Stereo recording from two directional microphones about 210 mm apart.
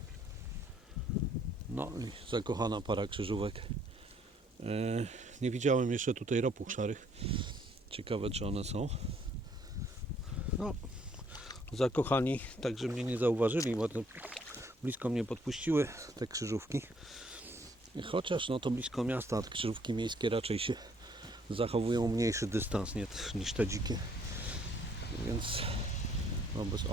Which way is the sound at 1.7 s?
10° right (ahead or behind).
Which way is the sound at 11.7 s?
5° left (ahead or behind).